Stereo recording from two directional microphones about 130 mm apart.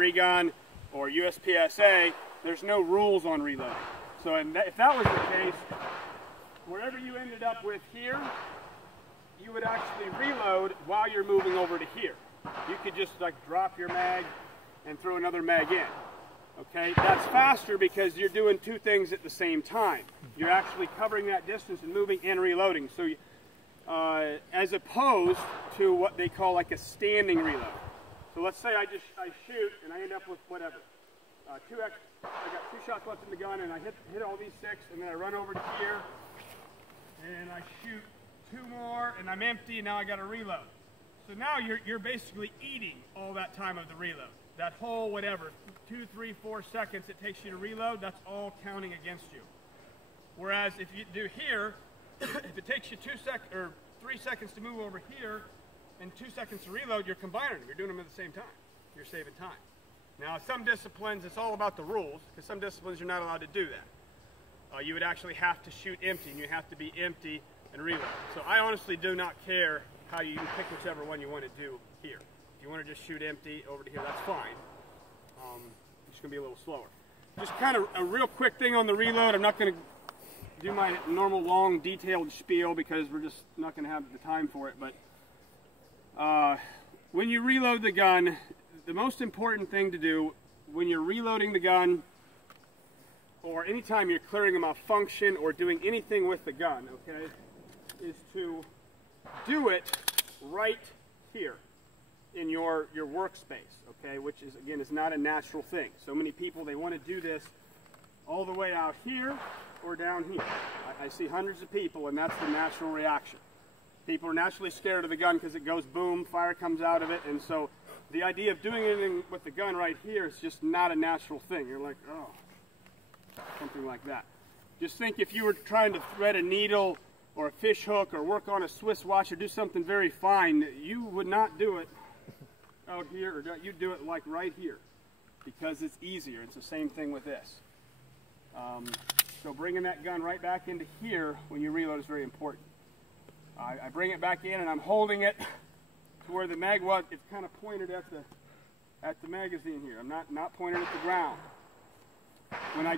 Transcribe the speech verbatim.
gun or U S P S A, there's no rules on reloading. So in that, if that was the case, wherever you ended up with here, you would actually reload while you're moving over to here. You could just like drop your mag and throw another mag in. Okay, that's faster because you're doing two things at the same time. You're actually covering that distance and moving and reloading. So, you, uh, as opposed to what they call like a standing reload. So let's say I just I shoot and I end up with whatever, uh, two X. I got two shots left in the gun and I hit hit all these six and then I run over to here and I shoot two more and I'm empty and now I got to reload. So now you're you're basically eating all that time of the reload. That whole whatever, two, three, four seconds it takes you to reload, that's all counting against you. Whereas if you do here, if it takes you two sec or three seconds to move over here and two seconds to reload, you're combining them. You're doing them at the same time. You're saving time. Now, some disciplines, it's all about the rules, because some disciplines you're not allowed to do that. Uh, you would actually have to shoot empty, and you have to be empty and reload. So I honestly do not care how you, you pick whichever one you want to do here. If you want to just shoot empty over to here, that's fine. Um, it's just going to be a little slower. Just kind of a real quick thing on the reload. I'm not going to do my normal long detailed spiel because we're just not going to have the time for it. But uh, when you reload the gun, the most important thing to do when you're reloading the gun or anytime you're clearing a malfunction or doing anything with the gun, okay, is to do it right here in your, your workspace, okay, which is, again, is not a natural thing. So many people, they want to do this all the way out here or down here. I, I see hundreds of people, and that's the natural reaction. People are naturally scared of the gun because it goes boom, fire comes out of it, and so the idea of doing anything with the gun right here is just not a natural thing. You're like, oh, something like that. Just think if you were trying to thread a needle or a fish hook or work on a Swiss watch or do something very fine, you would not do it out here, or you do it like right here because it's easier. It's the same thing with this. Um, so bringing that gun right back into here when you reload is very important. I, I bring it back in and I'm holding it to where the mag was. It's kind of pointed at the at the magazine here. I'm not not pointed at the ground. When I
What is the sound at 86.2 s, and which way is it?
Speech, 20° left (ahead or behind).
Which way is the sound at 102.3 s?
25° left (ahead or behind).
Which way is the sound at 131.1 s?
10° left (ahead or behind).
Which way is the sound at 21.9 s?
20° left (ahead or behind).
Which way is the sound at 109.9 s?
25° left (ahead or behind).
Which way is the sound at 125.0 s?
10° left (ahead or behind).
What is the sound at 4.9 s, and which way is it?
Speech, 5° left (ahead or behind).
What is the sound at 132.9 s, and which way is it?
Speech, 15° left (ahead or behind).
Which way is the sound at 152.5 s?
15° left (ahead or behind).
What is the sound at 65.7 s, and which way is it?
Speech, 10° left (ahead or behind).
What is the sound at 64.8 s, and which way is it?
Speech, 5° left (ahead or behind).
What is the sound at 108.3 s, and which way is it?
Speech, 25° left (ahead or behind).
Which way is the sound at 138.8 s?
15° left (ahead or behind).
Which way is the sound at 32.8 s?
15° left (ahead or behind).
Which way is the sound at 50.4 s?
5° left (ahead or behind).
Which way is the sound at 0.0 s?
15° left (ahead or behind).